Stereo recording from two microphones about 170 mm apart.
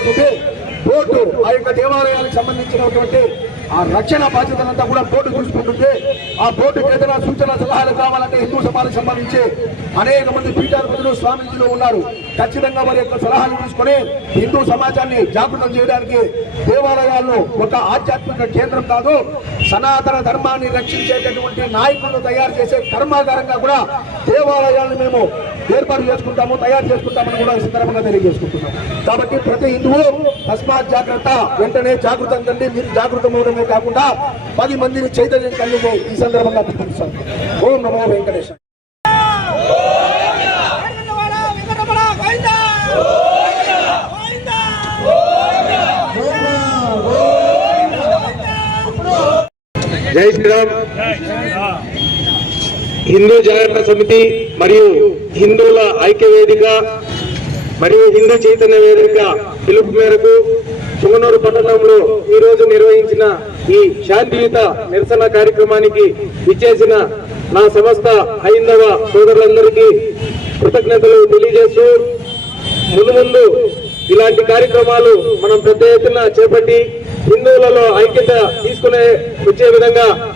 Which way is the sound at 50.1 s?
70° right (ahead or behind).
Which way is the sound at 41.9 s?
25° left (ahead or behind).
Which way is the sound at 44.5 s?
25° left (ahead or behind).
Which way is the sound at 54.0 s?
60° right (ahead or behind).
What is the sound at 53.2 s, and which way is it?
A man's voice, 30° right (ahead or behind).